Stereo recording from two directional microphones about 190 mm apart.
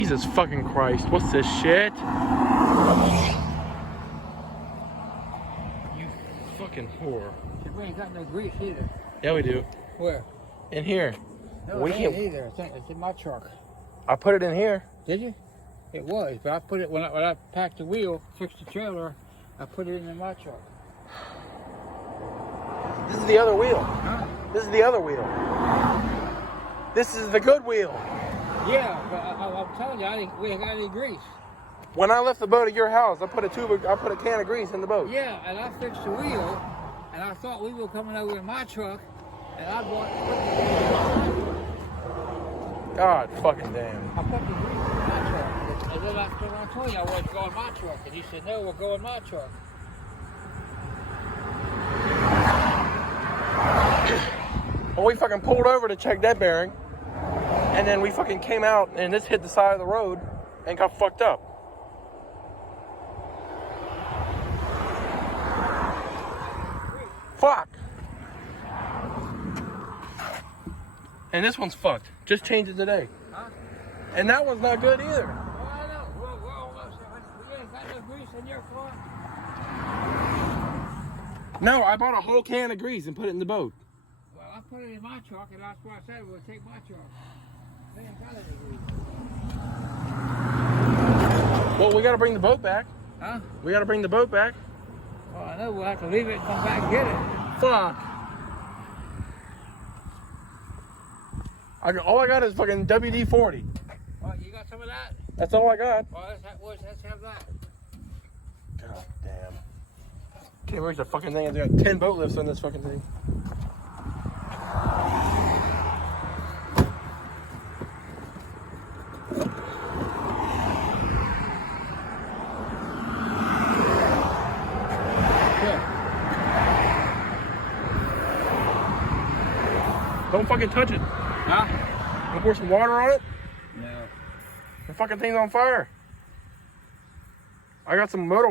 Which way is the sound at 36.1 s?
Centre (ahead or behind).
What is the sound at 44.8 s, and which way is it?
Vehicle, 15° right (ahead or behind).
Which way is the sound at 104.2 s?
10° right (ahead or behind).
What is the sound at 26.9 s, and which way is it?
Speech, 15° left (ahead or behind).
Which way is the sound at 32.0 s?
15° left (ahead or behind).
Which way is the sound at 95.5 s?
30° right (ahead or behind).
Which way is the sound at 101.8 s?
15° right (ahead or behind).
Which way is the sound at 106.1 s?
Centre (ahead or behind).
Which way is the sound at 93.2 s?
Centre (ahead or behind).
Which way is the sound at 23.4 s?
15° left (ahead or behind).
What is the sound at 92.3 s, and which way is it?
Speech, 25° right (ahead or behind).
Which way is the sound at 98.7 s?
5° right (ahead or behind).